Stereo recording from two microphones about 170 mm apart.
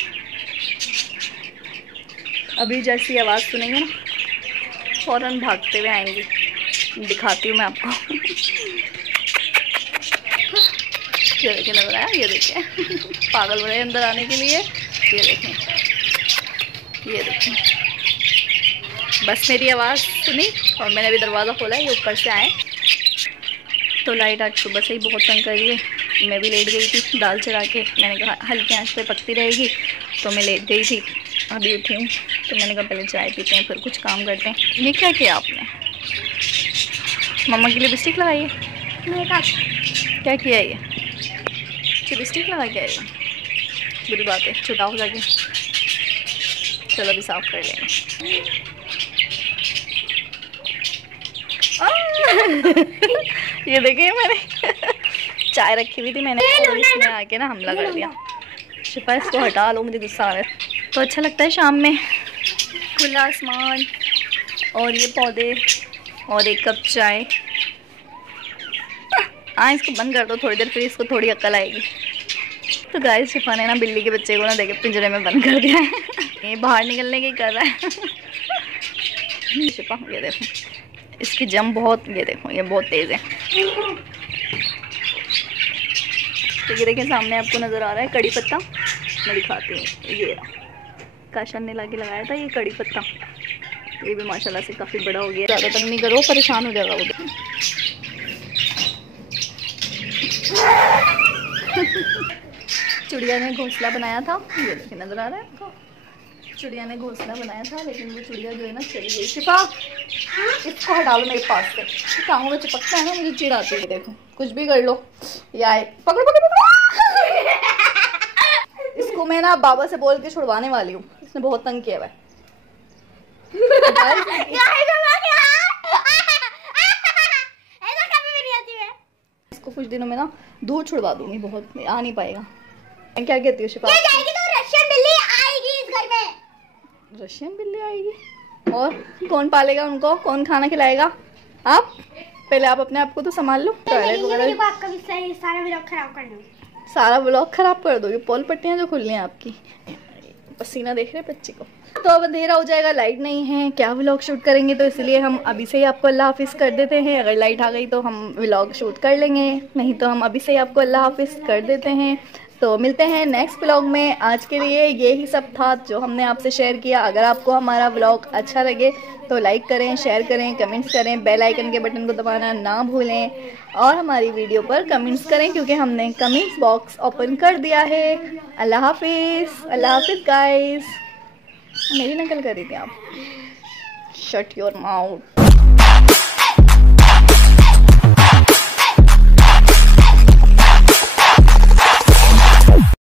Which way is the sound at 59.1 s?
Centre (ahead or behind).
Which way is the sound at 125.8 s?
25° left (ahead or behind).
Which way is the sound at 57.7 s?
Centre (ahead or behind).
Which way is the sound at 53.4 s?
5° left (ahead or behind).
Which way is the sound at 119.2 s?
15° right (ahead or behind).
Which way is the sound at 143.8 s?
5° right (ahead or behind).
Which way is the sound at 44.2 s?
5° left (ahead or behind).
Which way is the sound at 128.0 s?
25° right (ahead or behind).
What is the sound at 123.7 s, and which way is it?
Speech, 25° left (ahead or behind).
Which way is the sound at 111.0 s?
20° right (ahead or behind).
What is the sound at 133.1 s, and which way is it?
A woman's voice, 15° right (ahead or behind).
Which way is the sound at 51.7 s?
25° right (ahead or behind).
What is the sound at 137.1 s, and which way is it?
A woman's voice, 15° right (ahead or behind).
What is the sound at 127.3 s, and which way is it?
Babbling, 50° right (ahead or behind).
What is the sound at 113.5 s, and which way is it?
A woman's voice, 25° right (ahead or behind).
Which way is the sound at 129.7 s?
20° right (ahead or behind).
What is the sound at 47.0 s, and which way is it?
Speech, 10° left (ahead or behind).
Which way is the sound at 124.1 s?
15° left (ahead or behind).